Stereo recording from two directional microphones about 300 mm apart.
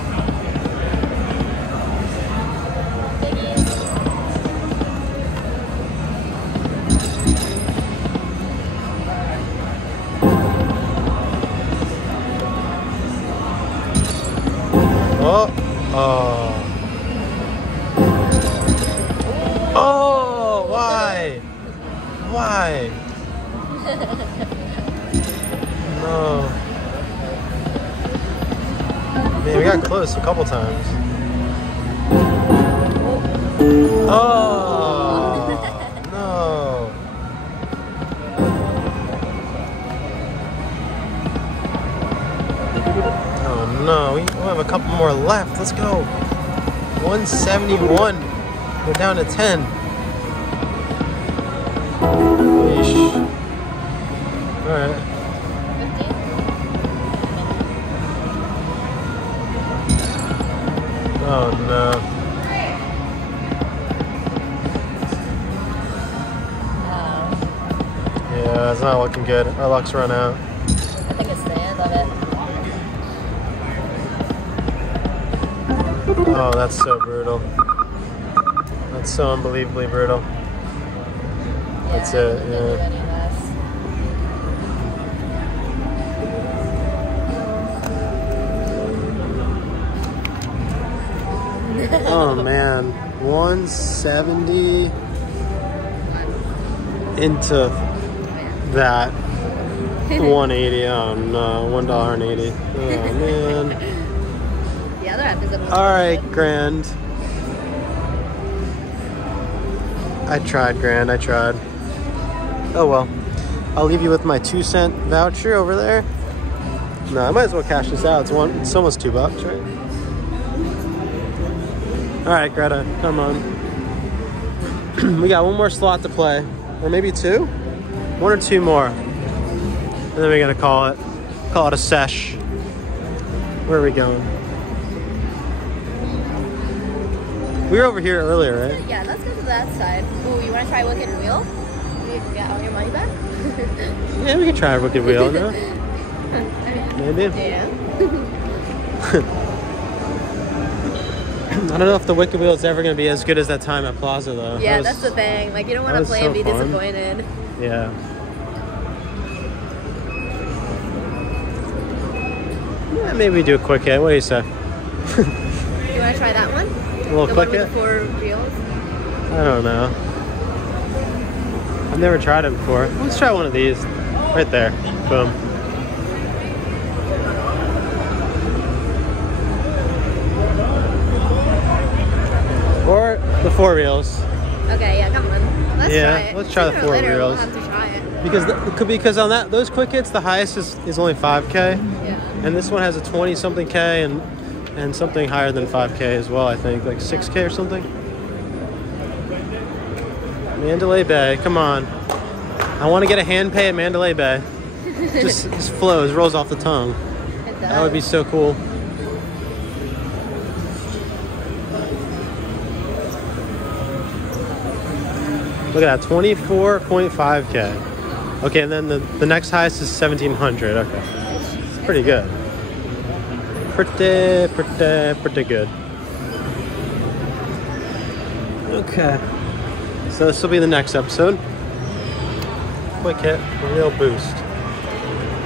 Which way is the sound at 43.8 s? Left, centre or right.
Centre.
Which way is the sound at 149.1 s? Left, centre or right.
Centre.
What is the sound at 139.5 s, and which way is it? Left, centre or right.
Speech, right.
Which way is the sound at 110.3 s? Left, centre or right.
Centre.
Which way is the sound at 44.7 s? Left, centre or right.
Centre.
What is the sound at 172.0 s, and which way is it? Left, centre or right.
Speech, centre.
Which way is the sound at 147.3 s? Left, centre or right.
Right.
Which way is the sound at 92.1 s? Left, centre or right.
Centre.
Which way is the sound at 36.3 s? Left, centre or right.
Centre.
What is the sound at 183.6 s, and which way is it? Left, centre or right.
Speech, centre.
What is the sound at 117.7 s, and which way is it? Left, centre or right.
Speech, centre.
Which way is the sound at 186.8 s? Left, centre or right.
Right.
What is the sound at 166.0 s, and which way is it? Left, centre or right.
Speech, right.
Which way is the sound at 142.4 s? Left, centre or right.
Right.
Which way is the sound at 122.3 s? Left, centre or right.
Centre.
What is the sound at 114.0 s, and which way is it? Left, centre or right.
Speech, centre.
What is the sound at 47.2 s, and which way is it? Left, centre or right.
Speech, centre.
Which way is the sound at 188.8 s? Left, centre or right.
Centre.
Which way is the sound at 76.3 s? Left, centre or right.
Centre.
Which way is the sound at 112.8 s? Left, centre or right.
Centre.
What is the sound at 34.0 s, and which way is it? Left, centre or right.
Music, centre.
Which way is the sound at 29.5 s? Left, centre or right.
Centre.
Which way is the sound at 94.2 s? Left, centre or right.
Centre.